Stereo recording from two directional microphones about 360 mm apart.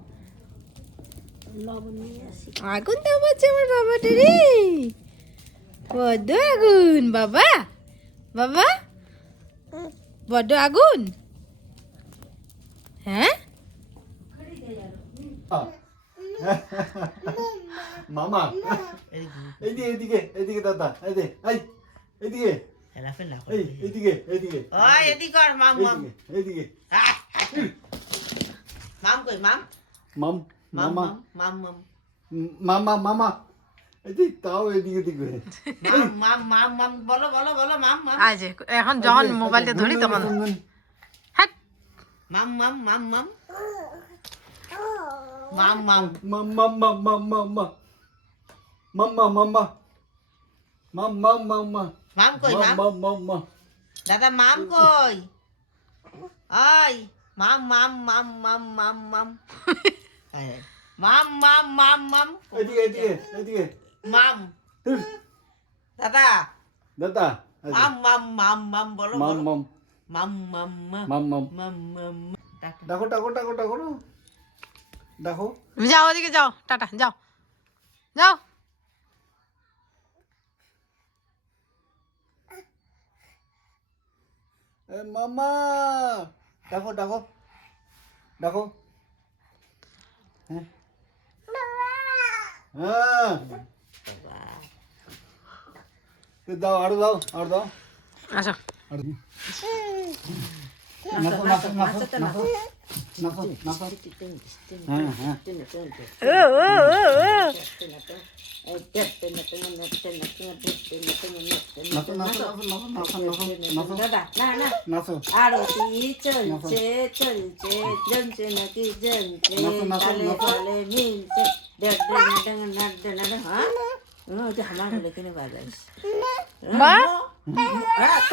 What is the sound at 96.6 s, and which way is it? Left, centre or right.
Speech, centre.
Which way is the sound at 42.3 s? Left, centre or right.
Left.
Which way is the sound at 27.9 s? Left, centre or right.
Centre.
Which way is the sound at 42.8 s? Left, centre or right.
Left.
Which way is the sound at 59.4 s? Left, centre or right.
Centre.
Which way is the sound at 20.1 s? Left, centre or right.
Centre.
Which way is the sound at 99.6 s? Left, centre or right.
Centre.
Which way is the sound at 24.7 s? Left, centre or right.
Left.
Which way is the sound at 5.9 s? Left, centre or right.
Centre.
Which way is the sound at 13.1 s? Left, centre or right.
Centre.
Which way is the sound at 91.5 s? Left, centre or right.
Centre.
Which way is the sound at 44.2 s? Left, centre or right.
Centre.